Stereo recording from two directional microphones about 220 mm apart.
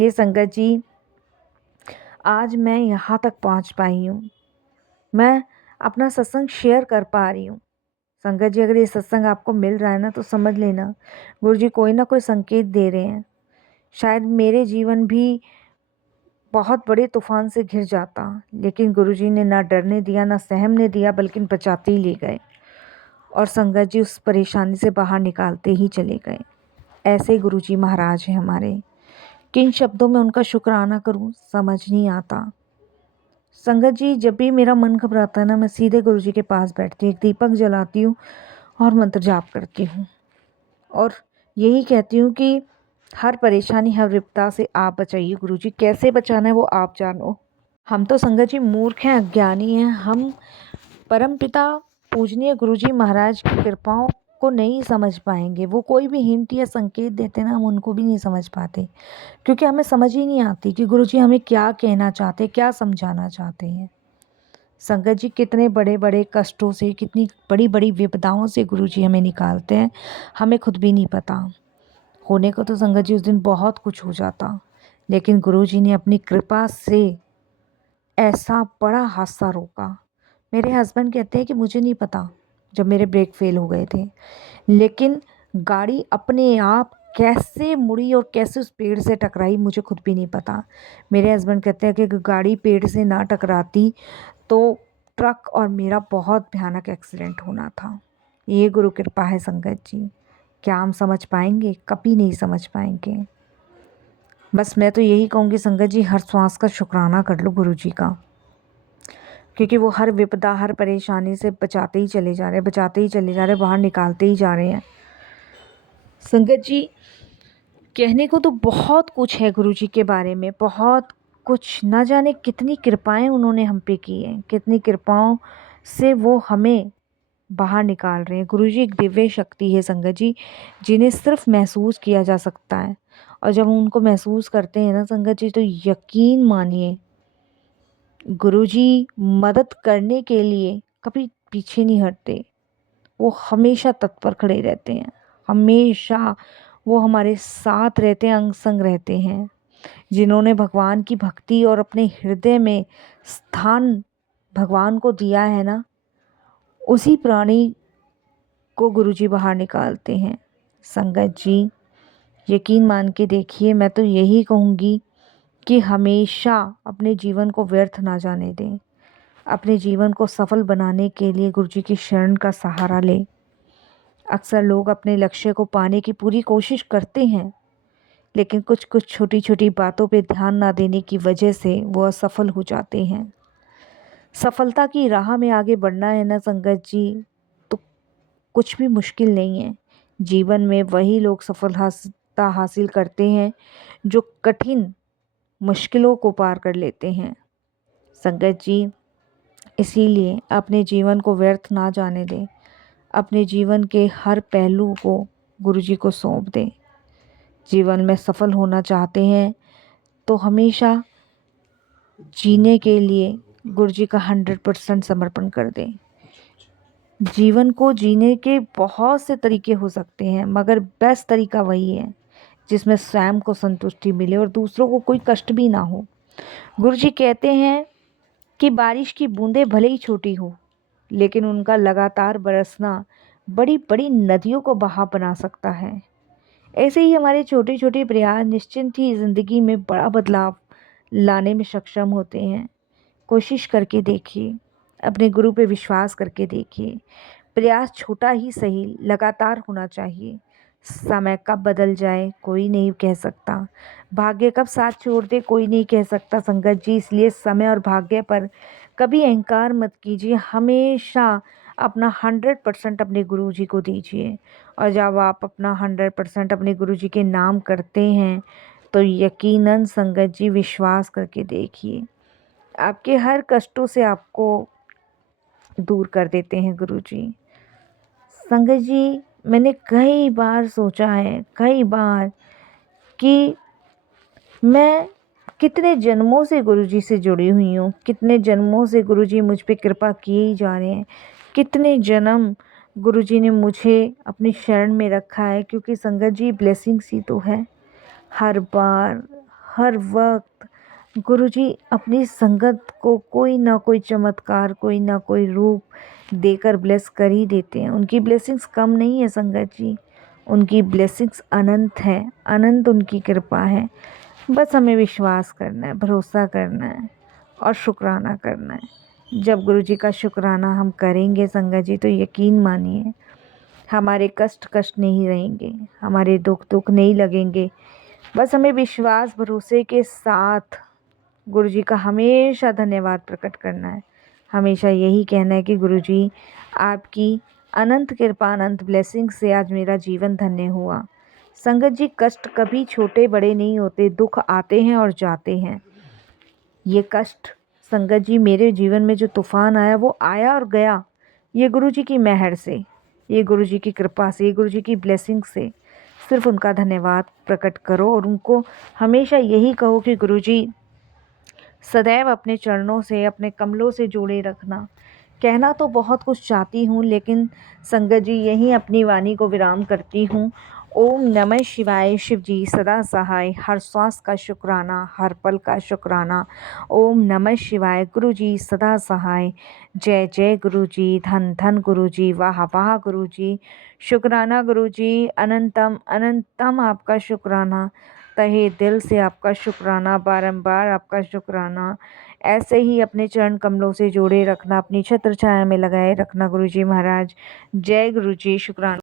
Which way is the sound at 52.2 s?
45° right (ahead or behind).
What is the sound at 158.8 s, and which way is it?
A woman's voice, 35° right (ahead or behind).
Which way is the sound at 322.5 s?
35° right (ahead or behind).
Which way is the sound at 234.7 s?
40° right (ahead or behind).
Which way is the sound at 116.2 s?
40° right (ahead or behind).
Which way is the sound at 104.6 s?
45° right (ahead or behind).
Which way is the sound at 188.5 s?
40° right (ahead or behind).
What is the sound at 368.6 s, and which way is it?
A woman's voice, 65° right (ahead or behind).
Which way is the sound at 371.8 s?
55° right (ahead or behind).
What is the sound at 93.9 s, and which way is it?
A woman's voice, 45° right (ahead or behind).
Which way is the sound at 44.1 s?
45° right (ahead or behind).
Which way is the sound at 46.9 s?
40° right (ahead or behind).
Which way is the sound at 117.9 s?
45° right (ahead or behind).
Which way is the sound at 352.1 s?
35° right (ahead or behind).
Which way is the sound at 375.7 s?
40° right (ahead or behind).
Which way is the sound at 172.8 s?
50° right (ahead or behind).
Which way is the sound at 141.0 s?
40° right (ahead or behind).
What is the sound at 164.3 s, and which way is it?
Speech, 35° right (ahead or behind).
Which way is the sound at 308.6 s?
35° right (ahead or behind).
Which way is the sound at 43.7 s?
60° right (ahead or behind).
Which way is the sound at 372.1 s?
40° right (ahead or behind).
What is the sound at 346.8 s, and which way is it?
Speech, 40° right (ahead or behind).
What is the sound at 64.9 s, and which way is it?
A woman's voice, 45° right (ahead or behind).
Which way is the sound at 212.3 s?
40° right (ahead or behind).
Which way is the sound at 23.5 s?
45° right (ahead or behind).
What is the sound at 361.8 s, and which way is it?
Speech, 45° right (ahead or behind).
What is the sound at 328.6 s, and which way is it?
Speech, 35° right (ahead or behind).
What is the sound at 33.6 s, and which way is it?
A woman's voice, 45° right (ahead or behind).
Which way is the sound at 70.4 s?
50° right (ahead or behind).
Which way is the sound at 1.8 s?
40° right (ahead or behind).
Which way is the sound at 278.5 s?
35° right (ahead or behind).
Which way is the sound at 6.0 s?
40° right (ahead or behind).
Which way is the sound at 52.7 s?
55° right (ahead or behind).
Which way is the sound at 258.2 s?
35° right (ahead or behind).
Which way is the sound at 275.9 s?
35° right (ahead or behind).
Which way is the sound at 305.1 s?
35° right (ahead or behind).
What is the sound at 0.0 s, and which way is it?
Speech, 40° right (ahead or behind).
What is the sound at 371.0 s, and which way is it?
Speech, 40° right (ahead or behind).